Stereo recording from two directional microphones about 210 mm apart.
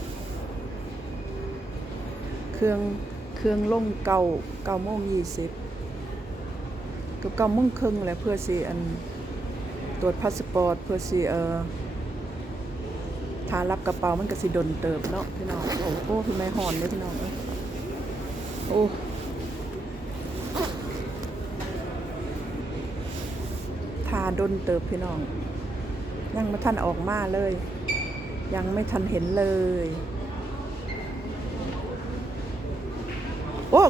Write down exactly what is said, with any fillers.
เครื่องเครื่องลงเก้าเก้าโมงยี่สิบกับเก้าโมงครึ่งแหละเพื่อสิอันตรวจพาสปอร์ตเพื่อสิเอ่อถ้ารับกระเป๋ามันก็สิดนเติบเนาะพี่น้องโอ้โหพี่แม่หอนเลยพี่น้องเอ้ยโอ้ทาดนเติบพี่น้องยังไม่ทันออกมาเลยยังไม่ทันเห็นเลยโอ้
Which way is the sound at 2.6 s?
10° right (ahead or behind).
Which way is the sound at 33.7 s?
15° right (ahead or behind).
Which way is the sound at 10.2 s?
15° right (ahead or behind).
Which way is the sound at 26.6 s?
10° right (ahead or behind).